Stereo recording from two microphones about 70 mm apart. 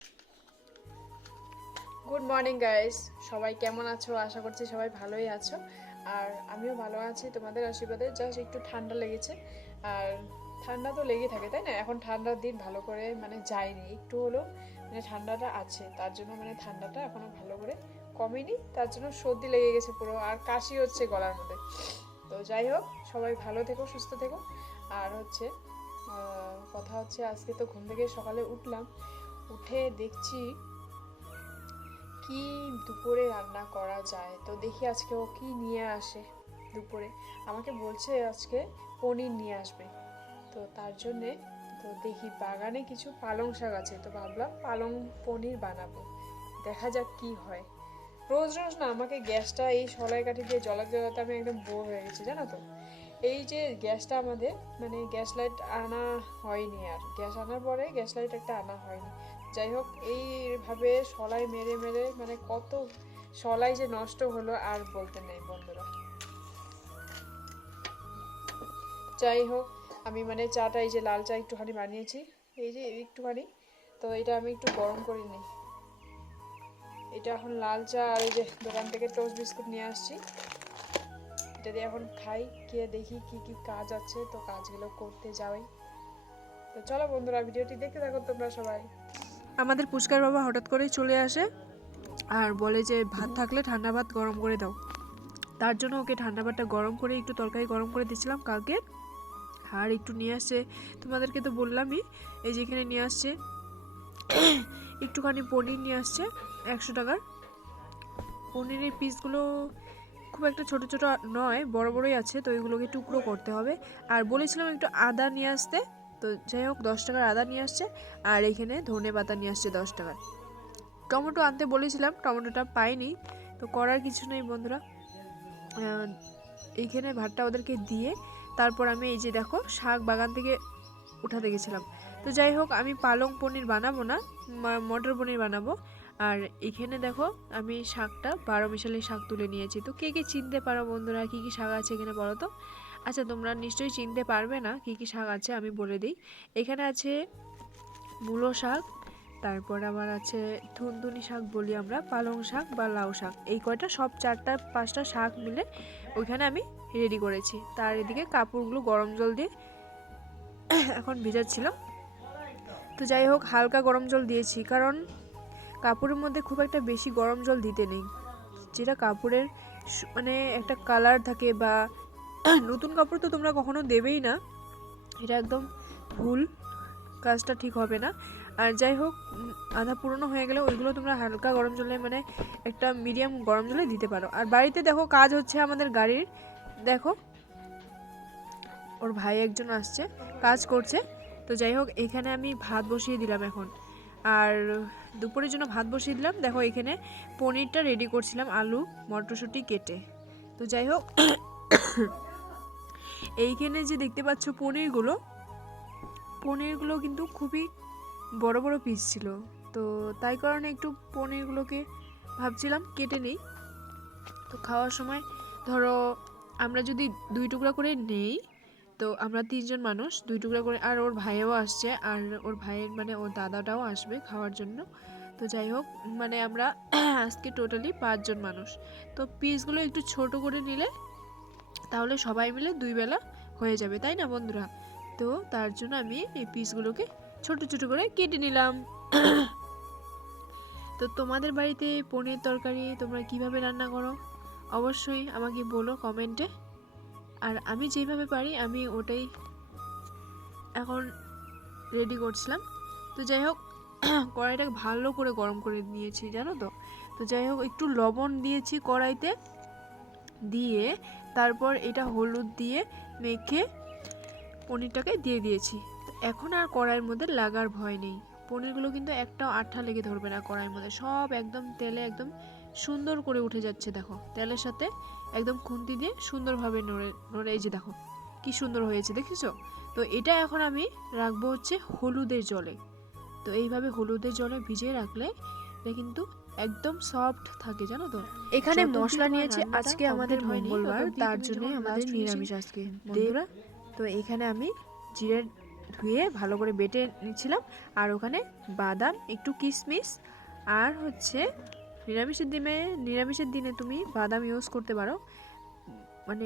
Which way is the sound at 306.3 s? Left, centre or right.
Right.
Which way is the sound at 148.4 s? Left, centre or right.
Centre.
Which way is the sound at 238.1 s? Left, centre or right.
Right.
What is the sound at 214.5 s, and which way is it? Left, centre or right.
Speech, right.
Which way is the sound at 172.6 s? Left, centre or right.
Right.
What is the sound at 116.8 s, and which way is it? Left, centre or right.
Speech, right.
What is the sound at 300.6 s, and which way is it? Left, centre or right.
Speech, right.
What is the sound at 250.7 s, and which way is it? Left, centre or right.
Speech, right.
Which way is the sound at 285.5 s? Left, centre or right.
Right.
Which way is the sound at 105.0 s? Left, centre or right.
Right.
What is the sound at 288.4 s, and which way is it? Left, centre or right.
Speech, right.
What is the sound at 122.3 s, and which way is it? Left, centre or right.
A woman's voice, right.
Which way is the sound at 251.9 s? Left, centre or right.
Right.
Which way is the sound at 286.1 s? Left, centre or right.
Right.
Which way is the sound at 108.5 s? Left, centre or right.
Right.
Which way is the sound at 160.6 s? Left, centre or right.
Right.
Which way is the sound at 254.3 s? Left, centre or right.
Right.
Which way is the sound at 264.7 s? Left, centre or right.
Right.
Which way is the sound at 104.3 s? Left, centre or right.
Right.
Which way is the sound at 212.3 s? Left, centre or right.
Right.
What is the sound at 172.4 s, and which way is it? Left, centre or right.
Speech, right.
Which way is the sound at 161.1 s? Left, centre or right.
Right.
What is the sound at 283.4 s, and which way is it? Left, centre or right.
Speech, right.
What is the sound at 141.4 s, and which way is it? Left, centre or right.
Speech, centre.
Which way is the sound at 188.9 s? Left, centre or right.
Right.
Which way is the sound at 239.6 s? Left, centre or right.
Centre.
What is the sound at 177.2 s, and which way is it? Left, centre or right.
Speech, right.